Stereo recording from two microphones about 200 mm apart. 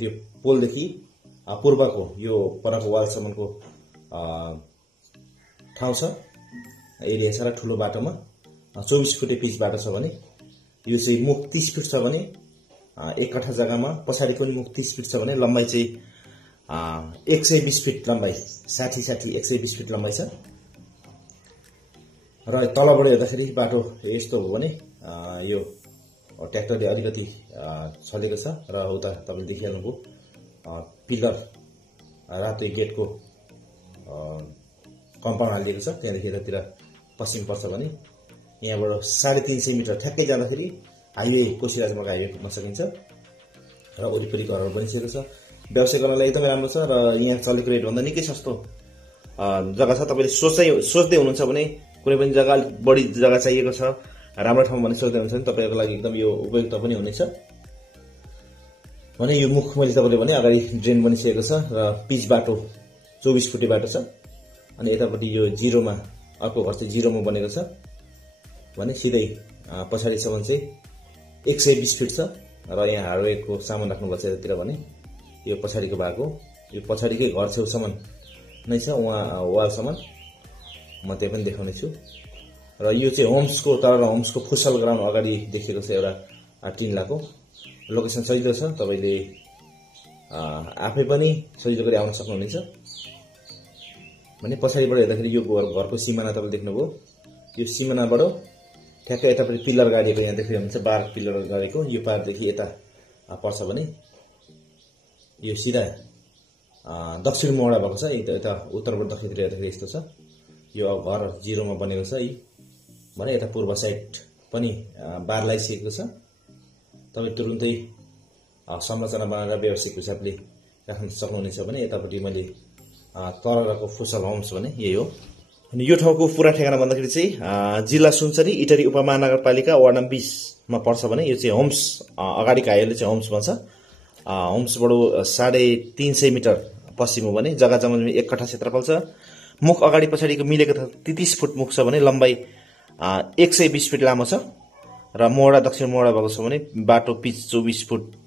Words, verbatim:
यो पोलदेखि पूर्वको यो परको वालसम्मको ठाउँ छ एरिया सारा ठुलो बाटोमा चौबीस फुटे पिच बाटो छ भने यो चाहिँ मुख तीस फिट छ भने एक कट्ठा जग्गामा पछाडि पनि मुख तीस फिट छ भने लम्बाइ चाहिँ एक सय बीस फिट लम्बाइ साठी साठी एक सय बीस फिट लम्बाइ छ र तलबाट हेर्दाखेरि बाटो यस्तो हो भने यो ट्र्याक्टरले अलिकति छलेको छ र उता तपाईले देखिहाल्नुभयो पिलर रातो गेटको कम्पाउन्ड हालिएको छ त्यहाँदेखि यतातिर पश्चिम पर्छ भने यहाँबाट साढे तीन सय मिटर ठ्याक्कै जाँदाखेरि हाइवे कोशीराजमार्ग हाइवे पुग्न सकिन्छ र वरिपरि घरहरू बनिसकेको छ व्यवसाय गर्नलाई एकदमै राम्रो छ र यहाँ चलेको रेट भन्दा निकै सस्तो जग्गा छ तपाईले सोच्दै सोच्दै हुनुहुन्छ भने कुनै पनि जग्गा बढी जग्गा चाहिएको छ राम्रो ठाउँ भने सोच्दै हुनुहुन्छ भने तपाईहरुको लागि एकदम यो उपयुक्त पनि हुनेछ भने यो मुख मैले तपाईले भने अगाडि ड्रेन बनिसकेको छ र पिच बाटो चौबीस फुटे बाटो छ अनि यतापट्टि यो जिरोमा अर्को घर चाहिँ जिरोमा बनेको छ भने सिधै पछाडिसम्म चाहिँ एक सय बीस फिट छ र यहाँ हार्डवेयरको सामान राख्नुपर्छ यतातिर भने यो पछाडिको भागको यो पछाडिकै घर छेउसम्म नै छ वहाँ वालसम्म म त्यही पनि देखाउने छु र यो चाहिँ होम्सको तर होम्सको फुसल ग्राउन्ड अगाडि देखिएको छ एउटा टिनलाको लोकेसन सजिलो छ तपाईले आफै पनि सजिलो गरी आउन सक्नुहुनेछ भने पछाडिबाट हेर्दाखेरि यो घरको सिमाना तपाईले देख्नुभयो यो सिमानाबाट ठ्याक्कै यतापट्टि पिलर गाडिएको यहाँ देख्नुहुन्छ बार पिलर गाडेको यो पारदेखि यता पर्छ भने यो सिधा दक्षिण मोडा भएको छ यता उत्तरबाट दक्षिणतिर हेर्दाखेरि यस्तो छ यो घर जिरोमा बनेको छ यी भने यता पूर्व साइड पनि बार लगाइसकेको छ तपाईँ तुरुन्तै संरचना बनाएर व्यावसायिक हिसाबले राख्न सक्नुहुनेछ भने यतापट्टि मैले तरको फुसल होम्स भने यही हो अनि यो ठाउँको पुरा ठेगाना भन्दाखेरि चाहिँ जिल्ला सुनसरी इटरी उपमहानगरपालिका वार्ड नम्बर बीस मा पर्छ भने यो चाहिँ होम्स अगाडिको हाइवेले चाहिँ होम्स भन्छ होम्सबाट साढे तीन सय मिटर पश्चिम हो भने जग्गा जम्मा एक कट्ठा क्षेत्रफल छ मुख अगाडि पछाडिको मिलेको तेत्तीस फुट मुख छ भने लम्बाइ एक सय बीस फिट लामो छ र मोडा दक्षिण मोडा भएको छ भने बाटो पिच चौबीस फुट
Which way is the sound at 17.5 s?
15° left (ahead or behind).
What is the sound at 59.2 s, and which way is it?
A man's voice, 15° left (ahead or behind).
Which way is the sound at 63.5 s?
15° left (ahead or behind).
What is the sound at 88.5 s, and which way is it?
A man's voice, 15° left (ahead or behind).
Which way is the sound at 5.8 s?
15° left (ahead or behind).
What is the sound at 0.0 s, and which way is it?
Speech, 20° left (ahead or behind).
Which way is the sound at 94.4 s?
15° left (ahead or behind).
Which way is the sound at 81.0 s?
15° left (ahead or behind).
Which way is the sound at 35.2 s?
15° left (ahead or behind).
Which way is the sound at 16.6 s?
Centre (ahead or behind).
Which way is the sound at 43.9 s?
20° left (ahead or behind).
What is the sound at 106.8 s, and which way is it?
Speech, 20° left (ahead or behind).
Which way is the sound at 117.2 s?
20° left (ahead or behind).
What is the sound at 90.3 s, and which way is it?
A man's voice, 15° left (ahead or behind).